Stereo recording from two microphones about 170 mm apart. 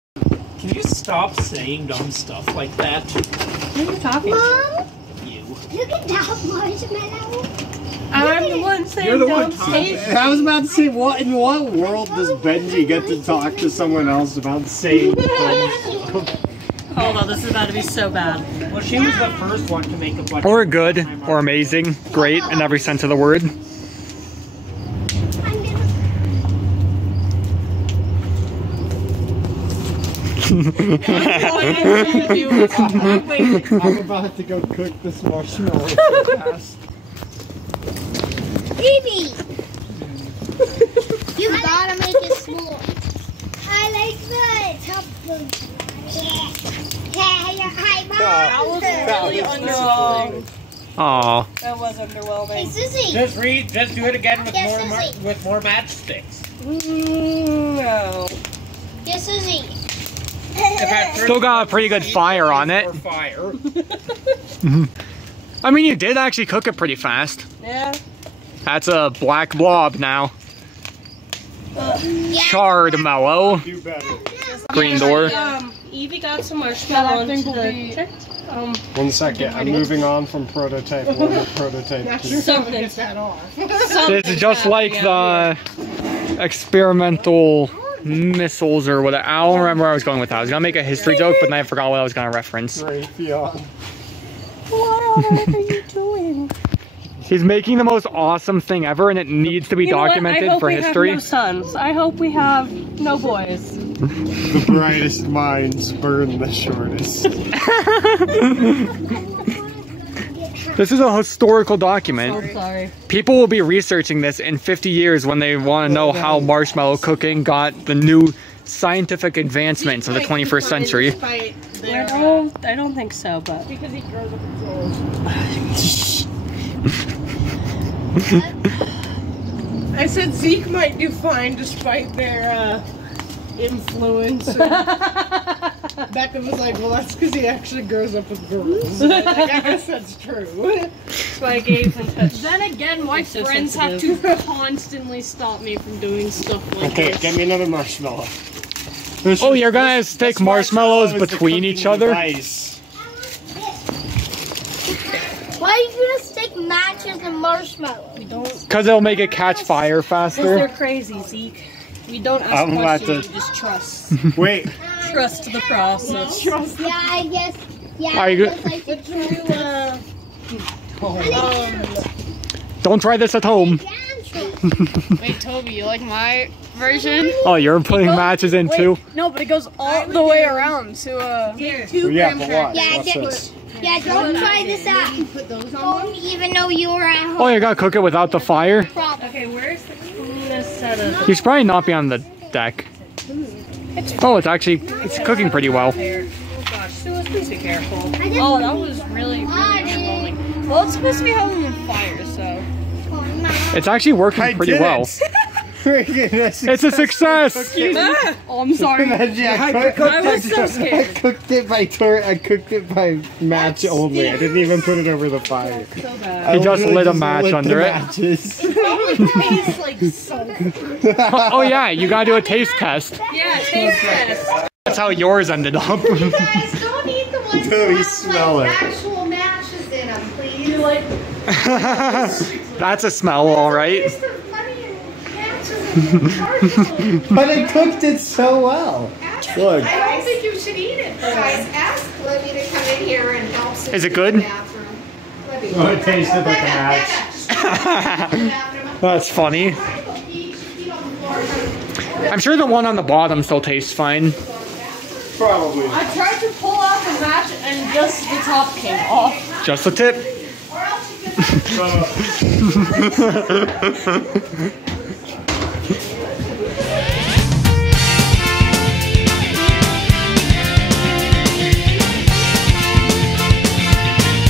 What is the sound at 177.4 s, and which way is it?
A man's voice, 5° left (ahead or behind).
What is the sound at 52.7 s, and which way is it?
Speech, 85° left.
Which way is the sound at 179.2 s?
20° left (ahead or behind).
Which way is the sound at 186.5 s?
55° left (ahead or behind).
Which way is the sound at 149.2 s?
Centre (ahead or behind).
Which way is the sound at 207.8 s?
75° left (ahead or behind).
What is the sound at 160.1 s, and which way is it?
A man's voice, 15° left (ahead or behind).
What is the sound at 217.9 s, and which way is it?
Speech, 20° right (ahead or behind).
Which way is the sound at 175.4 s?
55° left (ahead or behind).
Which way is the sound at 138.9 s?
45° right (ahead or behind).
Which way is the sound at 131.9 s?
60° right (ahead or behind).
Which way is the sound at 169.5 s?
90° left.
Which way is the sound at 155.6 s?
5° left (ahead or behind).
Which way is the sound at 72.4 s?
5° left (ahead or behind).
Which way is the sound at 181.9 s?
90° left.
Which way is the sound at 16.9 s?
5° left (ahead or behind).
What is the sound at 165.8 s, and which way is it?
Speech, 90° left.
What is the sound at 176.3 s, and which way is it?
Speech, 25° left (ahead or behind).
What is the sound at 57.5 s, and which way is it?
Speech, 30° left (ahead or behind).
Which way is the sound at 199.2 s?
35° left (ahead or behind).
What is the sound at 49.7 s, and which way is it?
Speech, 30° left (ahead or behind).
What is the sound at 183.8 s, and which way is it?
A child's voice, 70° left (ahead or behind).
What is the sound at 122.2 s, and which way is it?
Speech, 50° left (ahead or behind).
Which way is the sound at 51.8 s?
30° left (ahead or behind).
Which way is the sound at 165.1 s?
90° left.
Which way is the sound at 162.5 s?
5° left (ahead or behind).